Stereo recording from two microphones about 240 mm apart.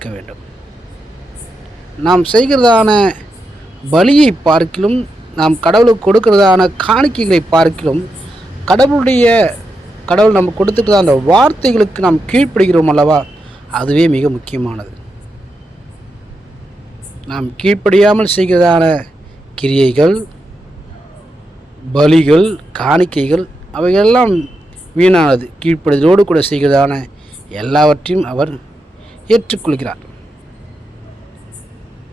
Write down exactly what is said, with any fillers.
வேண்டும். நாம் செய்கிறதான பலியை பார்க்கிலும், நாம் கடவுளுக்கு கொடுக்கிறதான காணிக்கைகளை பார்க்கிலும், கடவுளுடைய கடவுள் நம்ம கொடுத்துட்டு அந்த வார்த்தைகளுக்கு நாம் கீழ்ப்படுகிறோம் அல்லவா, அதுவே மிக முக்கியமானது. நாம் கீழ்ப்படியாமல் செய்கிறதான கிரியைகள், பலிகள், காணிக்கைகள் அவைகளெல்லாம் வீணானது. கீழ்ப்படுதலோடு கூட செய்கிறதான எல்லாவற்றையும் அவர் ஏற்றுக்கொள்கிறார்.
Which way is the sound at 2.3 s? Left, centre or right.
Centre.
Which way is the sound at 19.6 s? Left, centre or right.
Centre.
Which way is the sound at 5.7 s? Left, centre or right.
Centre.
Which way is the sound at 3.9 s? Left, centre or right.
Centre.